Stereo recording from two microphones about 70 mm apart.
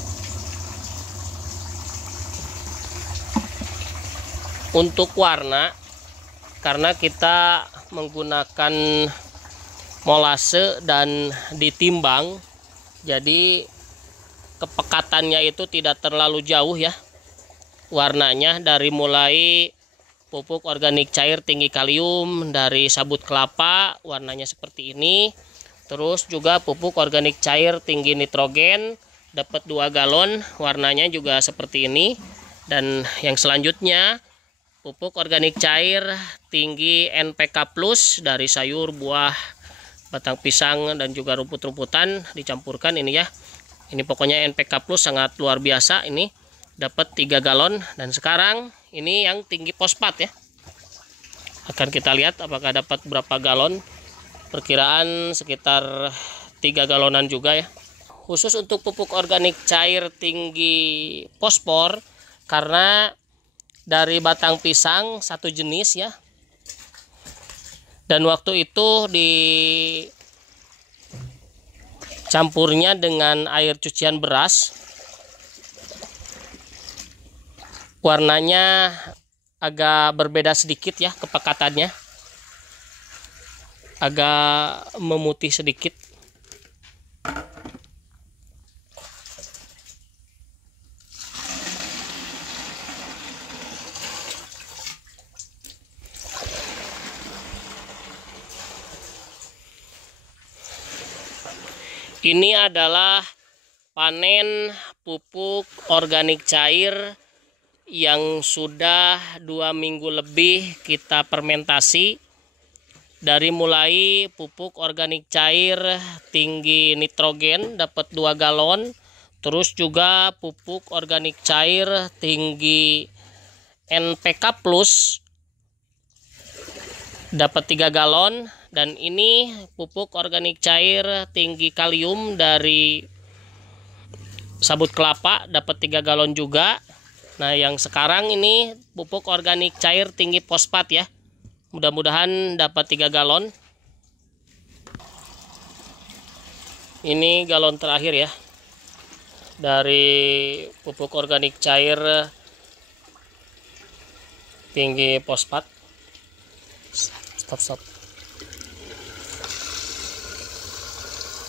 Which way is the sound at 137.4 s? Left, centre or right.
Centre.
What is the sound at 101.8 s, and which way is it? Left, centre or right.
Speech, centre.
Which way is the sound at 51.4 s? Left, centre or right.
Centre.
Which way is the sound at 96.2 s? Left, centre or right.
Centre.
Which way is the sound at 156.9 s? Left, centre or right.
Right.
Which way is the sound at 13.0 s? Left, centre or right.
Right.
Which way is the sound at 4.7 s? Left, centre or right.
Centre.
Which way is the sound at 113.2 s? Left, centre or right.
Centre.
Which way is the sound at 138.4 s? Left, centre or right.
Right.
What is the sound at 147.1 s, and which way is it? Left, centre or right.
Speech, centre.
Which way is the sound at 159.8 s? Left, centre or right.
Centre.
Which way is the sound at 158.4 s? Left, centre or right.
Centre.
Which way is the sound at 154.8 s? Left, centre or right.
Centre.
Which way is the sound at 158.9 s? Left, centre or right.
Centre.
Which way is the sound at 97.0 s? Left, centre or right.
Centre.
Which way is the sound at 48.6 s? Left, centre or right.
Centre.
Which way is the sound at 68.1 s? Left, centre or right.
Centre.